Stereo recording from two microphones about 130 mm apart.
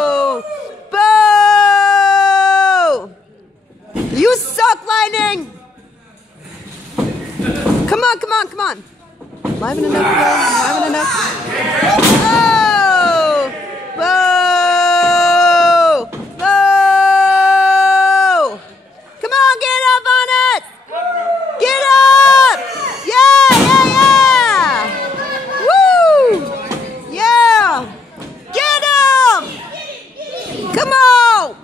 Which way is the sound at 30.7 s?
Centre (ahead or behind).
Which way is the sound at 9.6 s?
10° left (ahead or behind).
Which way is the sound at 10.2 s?
Centre (ahead or behind).